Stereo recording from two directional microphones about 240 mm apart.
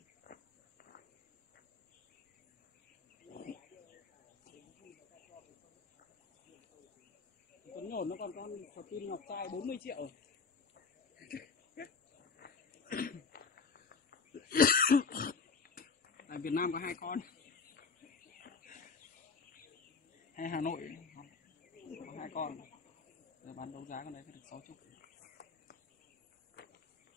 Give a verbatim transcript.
Con nhổn nó còn con sọt pin ngọc trai bốn mươi triệu. Tại Việt Nam có hai con. Hay Hà Nội có hai con. Để bán đấu giá con đấy phải được sáu mươi.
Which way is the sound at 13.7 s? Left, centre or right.
Left.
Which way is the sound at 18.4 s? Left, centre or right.
Left.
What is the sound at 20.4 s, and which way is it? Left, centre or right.
A man's voice, left.